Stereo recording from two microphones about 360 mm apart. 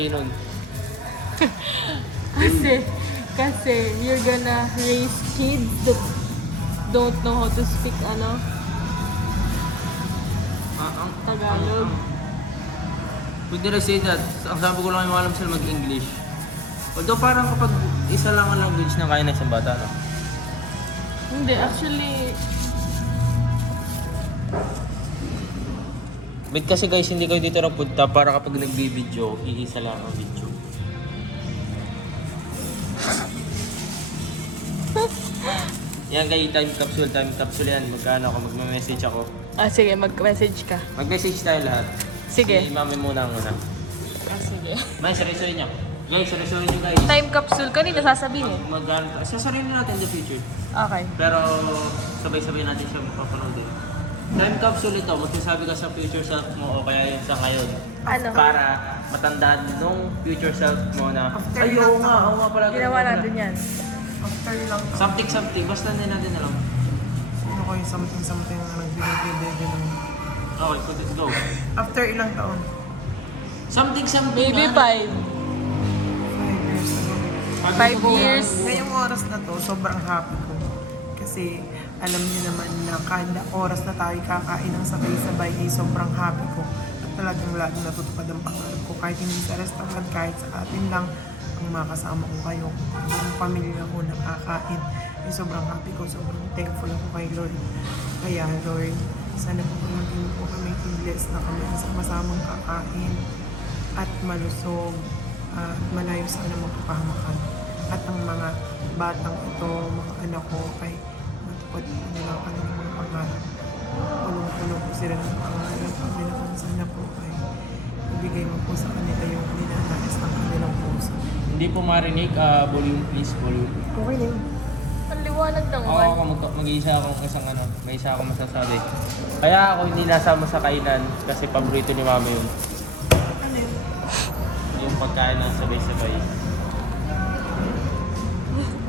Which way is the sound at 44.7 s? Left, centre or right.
Centre.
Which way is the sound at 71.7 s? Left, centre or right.
Centre.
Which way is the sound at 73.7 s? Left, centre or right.
Centre.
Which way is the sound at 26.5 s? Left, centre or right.
Centre.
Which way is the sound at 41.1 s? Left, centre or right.
Centre.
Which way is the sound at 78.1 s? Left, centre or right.
Centre.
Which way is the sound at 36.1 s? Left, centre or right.
Right.